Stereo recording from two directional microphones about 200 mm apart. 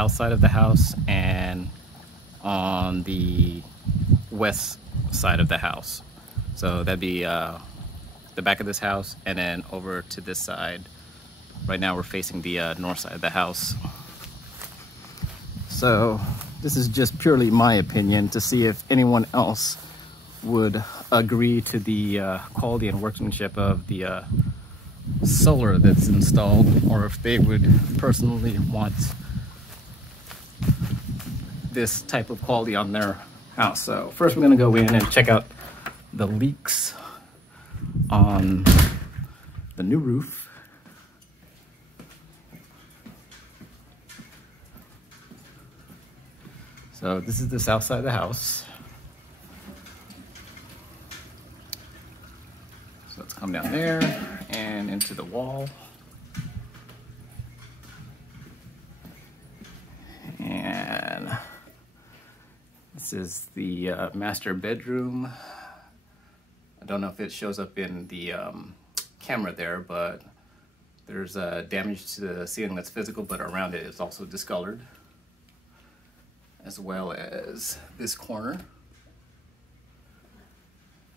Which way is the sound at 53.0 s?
5° left (ahead or behind).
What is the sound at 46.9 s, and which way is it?
Speech, 5° left (ahead or behind).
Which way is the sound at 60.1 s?
15° left (ahead or behind).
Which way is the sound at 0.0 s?
Centre (ahead or behind).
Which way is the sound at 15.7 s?
15° left (ahead or behind).